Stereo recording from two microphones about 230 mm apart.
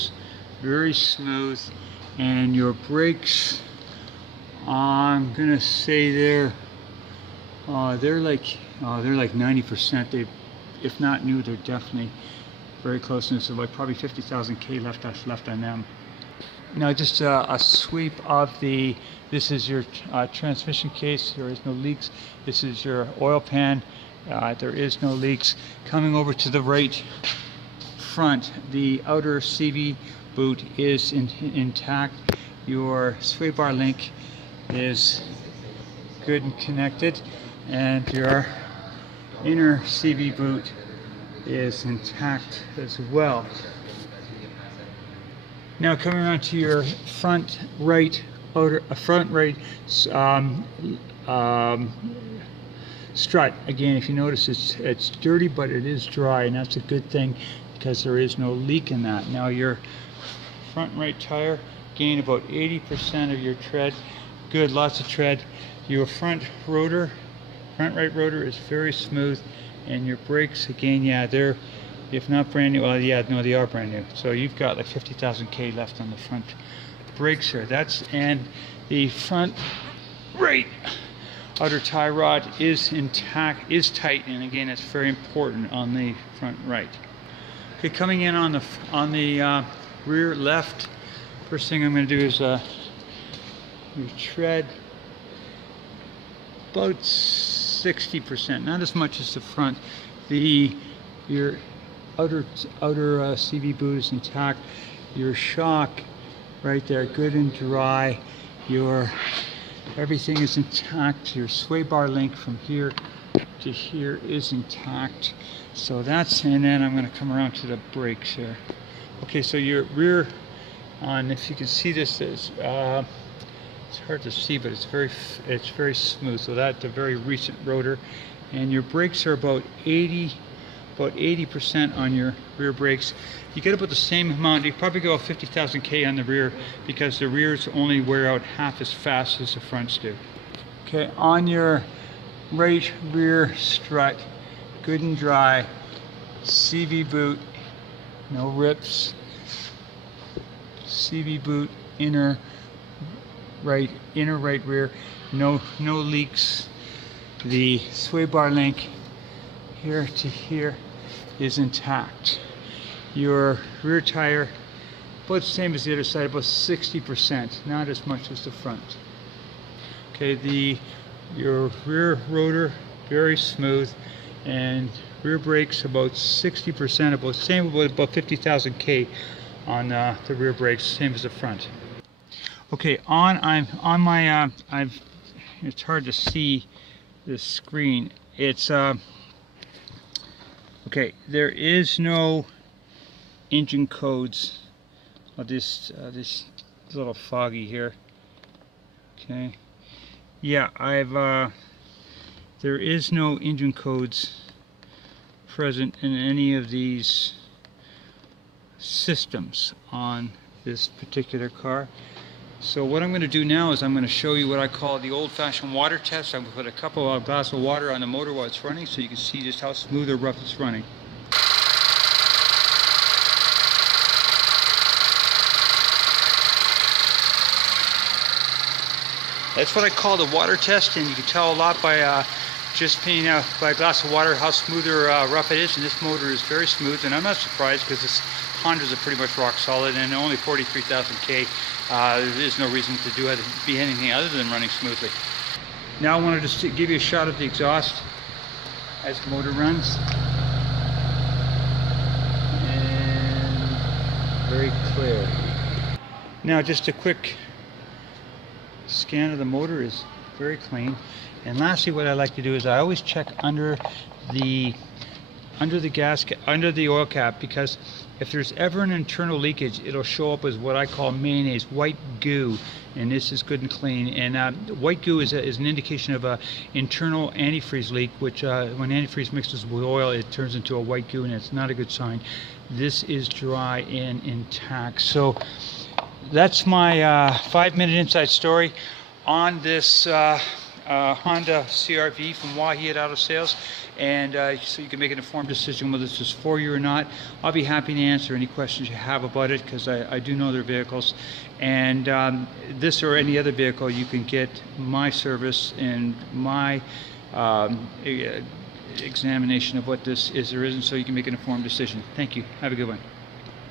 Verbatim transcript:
very smooth, and your brakes, I'm gonna say they're uh, they're like uh, they're like ninety percent. They, if not new, they're definitely very close to, so like probably fifty thousand K left left on them. Now just uh, a sweep of the, this is your uh, transmission case. There is no leaks. This is your oil pan. Uh, there is no leaks. Coming over to the right front, the outer C V boot is in, intact. Your sway bar link is good and connected, and your inner C V boot is intact as well. Now coming around to your front right outer uh, front right um, um, strut. Again, if you notice, it's it's dirty, but it is dry, and that's a good thing because there is no leak in that. Now your front right tire, gain about eighty percent of your tread. Good, lots of tread. Your front rotor, front right rotor is very smooth, and your brakes, again, yeah, they're, if not brand new, well, yeah, no, they are brand new. So you've got like fifty thousand K left on the front brakes here. That's, and the front right outer tie rod is intact, is tight, and again, it's very important on the front right. Okay, coming in on the on the uh, rear left, first thing I'm going to do is uh, your tread about sixty percent, not as much as the front. The your outer outer uh, C V boot is intact. Your shock right there, good and dry. Your everything is intact. Your sway bar link from here to here is intact. So that's, and then I'm going to come around to the brakes here. Okay, so your rear, on, if you can see this, is uh, it's hard to see, but it's very it's very smooth. So that's a very recent rotor, and your brakes are about eighty about eighty percent on your rear brakes. You get about the same amount. You probably go fifty thousand K on the rear because the rears only wear out half as fast as the fronts do. Okay, on your right rear strut, good and dry, C V boot, no rips. C V boot, inner right, inner right rear, no no leaks. The sway bar link here to here is intact. Your rear tire, about the same as the other side, about sixty percent, not as much as the front. Okay, the your rear rotor very smooth, and rear brakes about sixty percent, about same about about fifty thousand K on uh, the rear brakes, same as the front. Okay, on I'm on my uh, I've it's hard to see this screen. It's uh, okay. There is no engine codes. I'll just uh, this is a little foggy here. Okay, yeah, I've uh, there is no engine codes present in any of these systems on this particular car. So what I'm going to do now is I'm going to show you what I call the old-fashioned water test. I'm going to put a cup of a glass of water on the motor while it's running so you can see just how smooth or rough it's running. That's what I call the water test, and you can tell a lot by uh, just paying uh, by a glass of water how smooth or uh, rough it is. And this motor is very smooth, and I'm not surprised because this Hondas are pretty much rock solid, and only forty-three thousand K. Uh, there is no reason to do it be anything other than running smoothly. Now I want to just give you a shot of the exhaust as the motor runs, and very clear. Now just a quick scan of the motor is very clean. And lastly, what I like to do is I always check under the under the gasket, under the oil cap, because if there's ever an internal leakage, it'll show up as what I call mayonnaise, white goo, and this is good and clean. And uh, white goo is, a, is an indication of an internal antifreeze leak, which uh, when antifreeze mixes with oil, it turns into a white goo, and it's not a good sign. This is dry and intact. So that's my uh, five-minute inside story on this uh, uh, Honda C R V from Wahid Auto Sales, and uh, so you can make an informed decision whether this is for you or not. I'll be happy to answer any questions you have about it, because I, I do know their vehicles. And um, this or any other vehicle, you can get my service and my um, examination of what this is or isn't, so you can make an informed decision. Thank you. Have a good one.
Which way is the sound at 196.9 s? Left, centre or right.
Centre.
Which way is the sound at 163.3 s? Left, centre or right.
Centre.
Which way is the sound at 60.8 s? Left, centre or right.
Centre.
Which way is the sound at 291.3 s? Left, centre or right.
Centre.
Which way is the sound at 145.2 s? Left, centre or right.
Right.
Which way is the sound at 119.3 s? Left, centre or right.
Centre.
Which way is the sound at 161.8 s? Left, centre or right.
Centre.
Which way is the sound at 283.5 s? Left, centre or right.
Centre.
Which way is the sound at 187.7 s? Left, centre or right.
Centre.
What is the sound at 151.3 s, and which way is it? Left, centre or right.
Speech, centre.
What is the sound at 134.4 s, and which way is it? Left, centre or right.
Speech, centre.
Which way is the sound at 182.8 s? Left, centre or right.
Centre.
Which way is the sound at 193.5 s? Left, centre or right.
Centre.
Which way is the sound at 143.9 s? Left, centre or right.
Right.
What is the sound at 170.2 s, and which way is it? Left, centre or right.
Speech, centre.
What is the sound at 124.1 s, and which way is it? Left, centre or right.
Speech, centre.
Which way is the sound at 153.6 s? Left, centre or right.
Centre.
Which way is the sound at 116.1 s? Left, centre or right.
Centre.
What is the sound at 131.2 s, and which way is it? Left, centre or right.
Speech, centre.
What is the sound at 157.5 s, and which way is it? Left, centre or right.
Speech, centre.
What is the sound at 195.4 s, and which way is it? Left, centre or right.
Speech, centre.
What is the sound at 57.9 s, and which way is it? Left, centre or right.
Speech, right.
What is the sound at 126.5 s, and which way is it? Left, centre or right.
Speech, centre.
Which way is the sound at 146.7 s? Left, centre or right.
Centre.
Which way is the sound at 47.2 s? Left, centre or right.
Centre.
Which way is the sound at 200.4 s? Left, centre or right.
Centre.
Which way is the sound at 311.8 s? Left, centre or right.
Centre.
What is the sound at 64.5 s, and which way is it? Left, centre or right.
Speech, centre.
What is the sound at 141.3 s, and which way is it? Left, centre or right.
Speech, right.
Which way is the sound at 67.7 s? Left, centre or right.
Centre.